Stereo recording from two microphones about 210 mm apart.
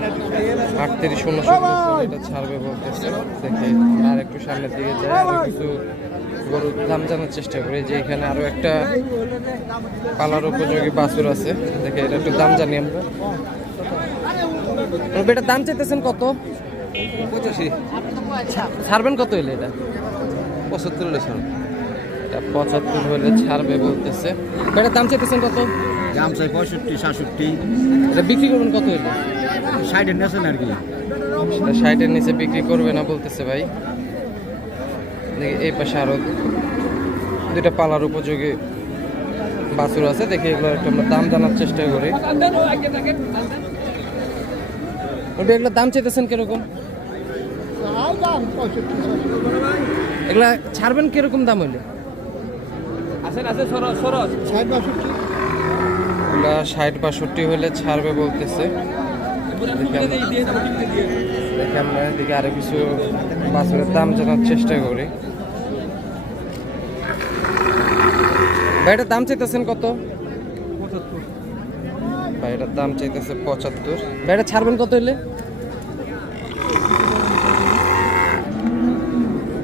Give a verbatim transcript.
আটত্রিশ ষোলোশো এটা ছাড়বে বলতেছে। দেখে আর একটু সামনের দিকে যায়, আরো কিছু গরুর দাম জানার চেষ্টা করি। যে এখানে আরো একটা পালার উপযোগী বাছুর আছে, দেখে এটা একটু দাম জানি আমরা। বেটার দাম চাইতেছেন কত? পঁচাশি। ছাড়বেন কত হলে? এটা পঁচাত্তর হলে ছাড়বে। এটা পঁচাত্তর হলে ছাড়বে বলতেছে। বেটার দাম চাইতেছেন কত? দাম চাই পঁয়ষট্টি সাতষট্টি। এটা বিক্রি করবেন কত হলে? ষাটের নিচে আর কি, ষাটের নিচে বিক্রি করবে না বলতেছে ভাই। এই পাশে আরো দুইটা পালার উপযোগী বাছুর আছে, দেখি এগুলো একটু আমরা দাম জানার চেষ্টা করি। এগুলোর দাম চাইতেছেন কিরকম? এগুলা ছাড়বেন কিরকম দাম হইলে? ষাট বাষট্টি হলে ছাড়বে বলতেছে। দেখে আমরা এদিকে আরো কিছু বাছুরের দাম জানার চেষ্টা করি। ভাইটার দাম চাইতেছেন কত? ভাইটার দাম চাইতেছে পঁচাত্তর। ভাইটা ছাড়বেন কত হলে?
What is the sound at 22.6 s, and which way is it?
Speech, 10° left (ahead or behind).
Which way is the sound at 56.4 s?
Centre (ahead or behind).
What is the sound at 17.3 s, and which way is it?
Speech, 60° left (ahead or behind).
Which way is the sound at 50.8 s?
55° right (ahead or behind).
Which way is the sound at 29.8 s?
60° left (ahead or behind).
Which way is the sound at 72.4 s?
Centre (ahead or behind).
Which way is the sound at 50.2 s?
35° right (ahead or behind).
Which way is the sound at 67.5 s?
50° left (ahead or behind).